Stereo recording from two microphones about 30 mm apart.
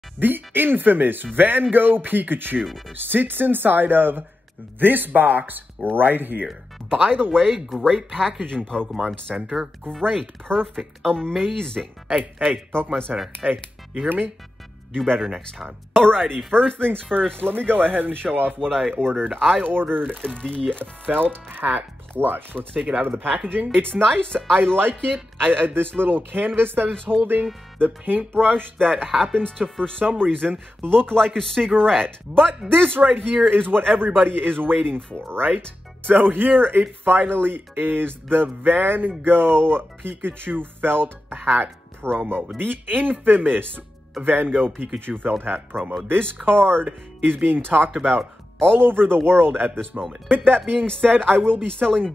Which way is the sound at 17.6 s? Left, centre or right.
Right.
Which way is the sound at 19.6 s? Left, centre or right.
Right.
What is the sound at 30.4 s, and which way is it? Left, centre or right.
Speech, right.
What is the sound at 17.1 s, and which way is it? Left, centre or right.
Speech, right.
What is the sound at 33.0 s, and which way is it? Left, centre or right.
Speech, right.